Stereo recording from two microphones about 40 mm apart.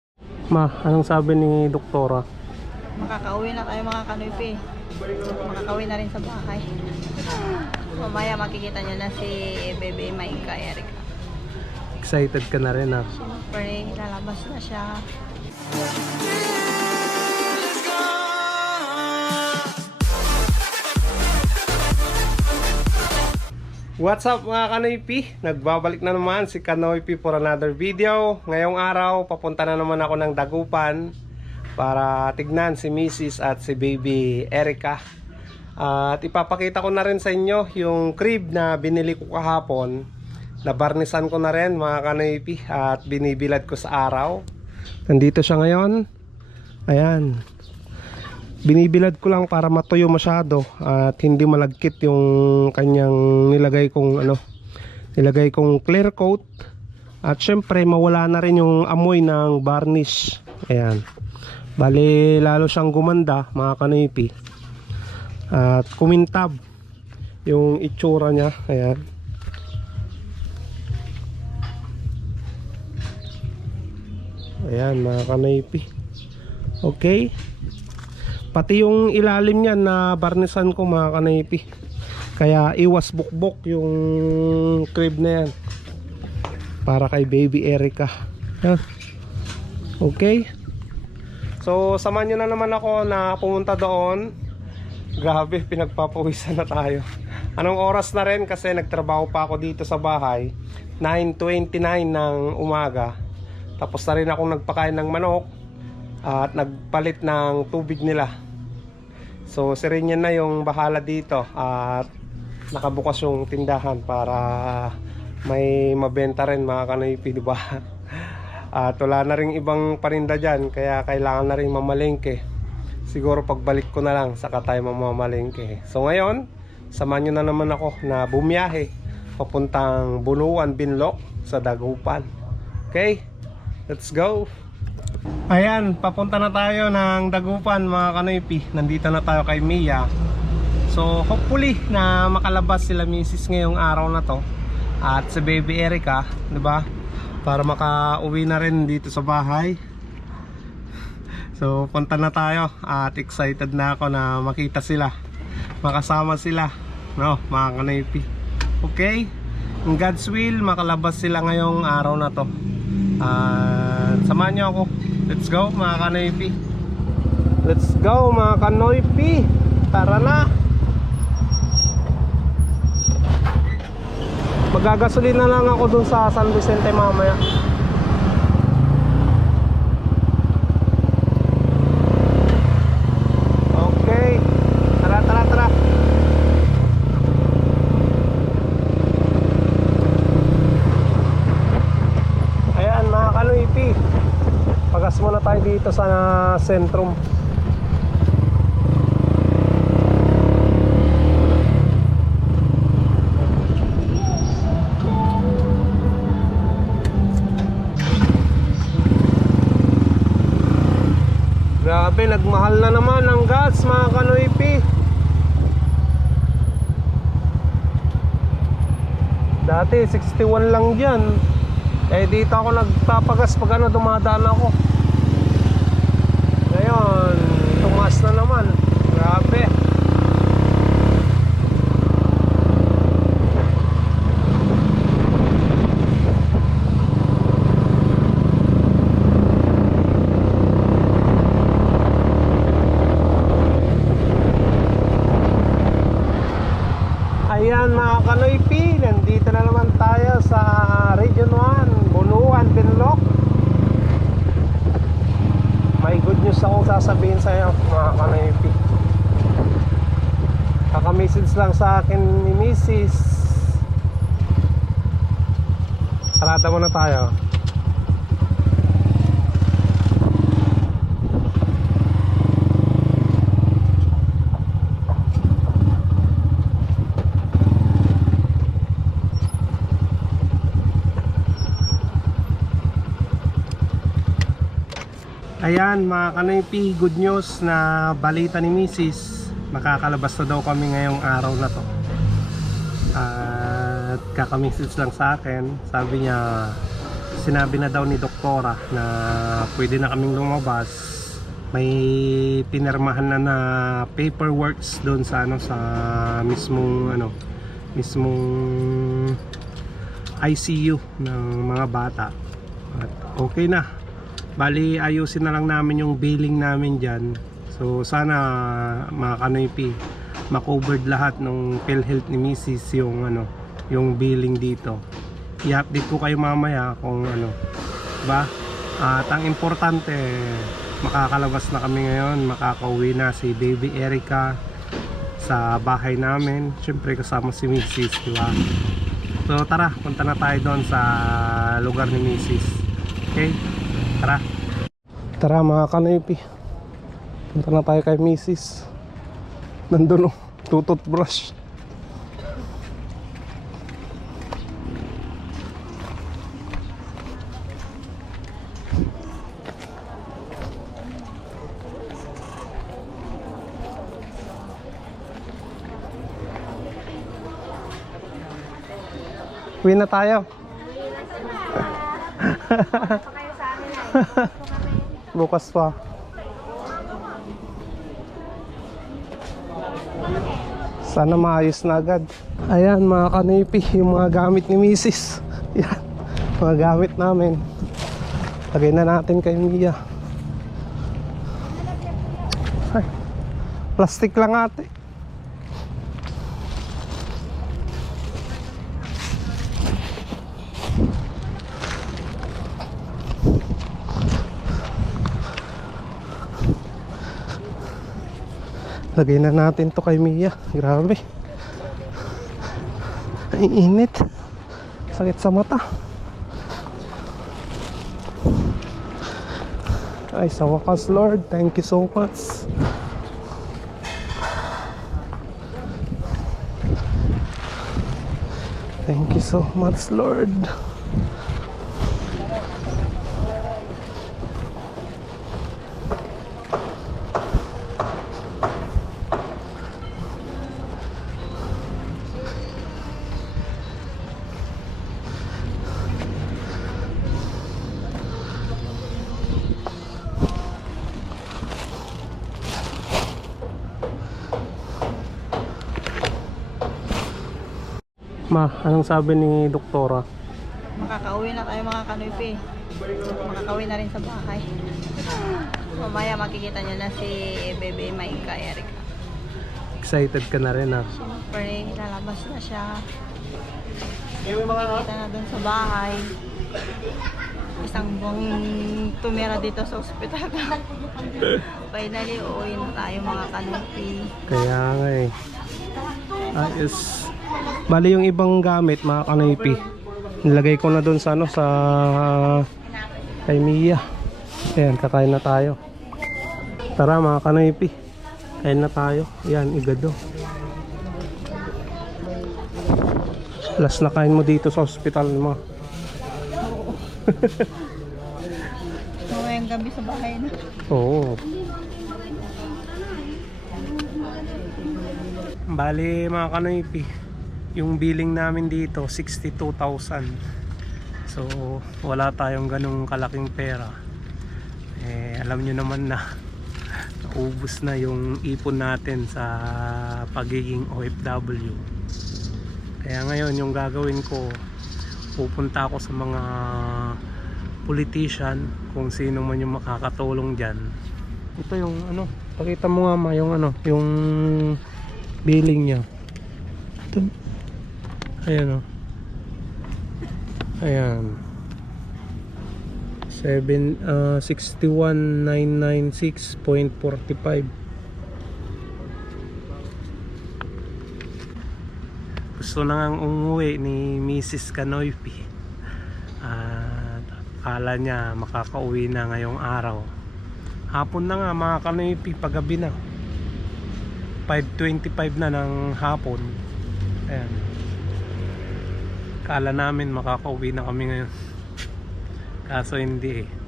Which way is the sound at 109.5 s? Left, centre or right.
Centre.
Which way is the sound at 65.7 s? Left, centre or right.
Left.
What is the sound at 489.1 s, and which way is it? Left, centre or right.
Speech, left.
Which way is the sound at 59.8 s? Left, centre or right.
Left.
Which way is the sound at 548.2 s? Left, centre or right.
Centre.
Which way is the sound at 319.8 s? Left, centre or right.
Centre.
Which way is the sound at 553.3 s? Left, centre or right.
Left.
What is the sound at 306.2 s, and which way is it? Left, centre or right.
Speech, right.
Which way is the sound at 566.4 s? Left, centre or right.
Centre.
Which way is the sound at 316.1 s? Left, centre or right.
Centre.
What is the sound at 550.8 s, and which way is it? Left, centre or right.
Speech, left.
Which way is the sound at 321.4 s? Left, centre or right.
Right.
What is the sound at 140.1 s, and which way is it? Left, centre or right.
Speech, centre.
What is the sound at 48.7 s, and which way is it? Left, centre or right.
Speech, left.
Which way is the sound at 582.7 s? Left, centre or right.
Centre.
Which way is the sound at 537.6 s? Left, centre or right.
Centre.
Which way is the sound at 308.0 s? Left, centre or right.
Centre.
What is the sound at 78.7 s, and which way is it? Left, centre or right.
Speech, left.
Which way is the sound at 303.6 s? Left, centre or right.
Centre.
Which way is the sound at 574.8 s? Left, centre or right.
Centre.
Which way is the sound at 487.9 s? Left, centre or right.
Left.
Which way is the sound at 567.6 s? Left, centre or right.
Centre.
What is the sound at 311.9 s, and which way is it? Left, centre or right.
Speech, centre.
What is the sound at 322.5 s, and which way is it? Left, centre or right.
Speech, centre.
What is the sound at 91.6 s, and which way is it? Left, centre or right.
Speech, centre.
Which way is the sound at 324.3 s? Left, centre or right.
Centre.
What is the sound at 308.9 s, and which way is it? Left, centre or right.
Vehicle, centre.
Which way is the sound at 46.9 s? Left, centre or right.
Left.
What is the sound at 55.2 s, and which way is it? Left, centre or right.
Speech, left.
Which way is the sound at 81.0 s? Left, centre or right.
Left.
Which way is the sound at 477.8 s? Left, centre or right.
Centre.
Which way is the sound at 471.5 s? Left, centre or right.
Centre.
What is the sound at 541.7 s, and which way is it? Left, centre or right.
Speech, centre.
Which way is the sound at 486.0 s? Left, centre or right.
Centre.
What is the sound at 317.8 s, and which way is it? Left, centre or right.
Speech, centre.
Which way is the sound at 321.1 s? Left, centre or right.
Centre.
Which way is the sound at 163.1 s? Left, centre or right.
Centre.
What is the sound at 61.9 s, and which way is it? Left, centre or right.
Speech, left.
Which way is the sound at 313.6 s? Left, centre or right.
Centre.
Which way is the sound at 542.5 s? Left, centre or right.
Left.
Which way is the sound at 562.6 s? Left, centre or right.
Centre.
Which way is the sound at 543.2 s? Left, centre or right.
Centre.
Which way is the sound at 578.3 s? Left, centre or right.
Centre.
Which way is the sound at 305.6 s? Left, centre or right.
Centre.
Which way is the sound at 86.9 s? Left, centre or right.
Left.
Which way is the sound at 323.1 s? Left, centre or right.
Right.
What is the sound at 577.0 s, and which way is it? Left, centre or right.
Vehicle, centre.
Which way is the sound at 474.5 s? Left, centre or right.
Left.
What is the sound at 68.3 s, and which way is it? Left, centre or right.
Speech, left.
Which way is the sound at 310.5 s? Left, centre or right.
Centre.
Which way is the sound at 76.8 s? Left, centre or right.
Left.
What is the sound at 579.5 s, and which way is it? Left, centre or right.
Mantra, centre.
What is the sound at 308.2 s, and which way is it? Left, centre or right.
Speech, centre.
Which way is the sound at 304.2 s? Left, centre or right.
Right.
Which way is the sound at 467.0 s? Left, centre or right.
Centre.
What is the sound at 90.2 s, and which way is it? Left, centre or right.
Speech, left.